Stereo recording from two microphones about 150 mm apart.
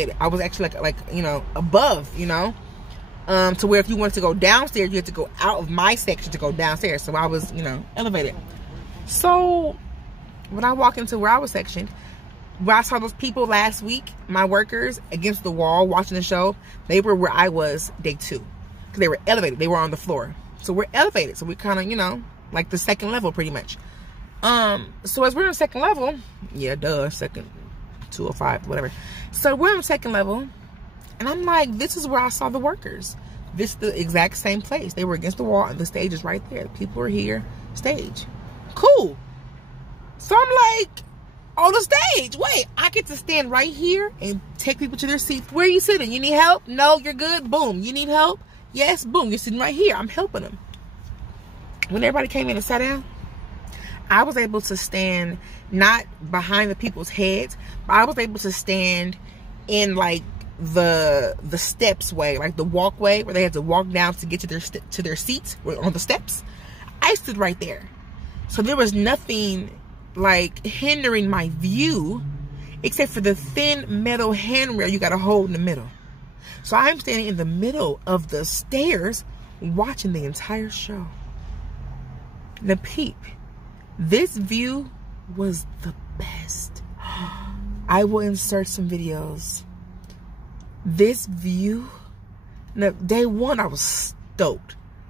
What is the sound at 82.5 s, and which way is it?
A woman's voice, 15° right (ahead or behind).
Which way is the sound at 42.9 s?
10° right (ahead or behind).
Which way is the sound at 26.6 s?
15° right (ahead or behind).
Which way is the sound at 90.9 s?
15° right (ahead or behind).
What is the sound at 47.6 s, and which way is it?
Speech, 25° right (ahead or behind).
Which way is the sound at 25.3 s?
10° right (ahead or behind).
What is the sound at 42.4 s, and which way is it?
Speech, 30° right (ahead or behind).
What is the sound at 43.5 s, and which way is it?
Speech, 30° right (ahead or behind).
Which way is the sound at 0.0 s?
15° right (ahead or behind).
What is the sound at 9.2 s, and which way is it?
A woman's voice, 10° right (ahead or behind).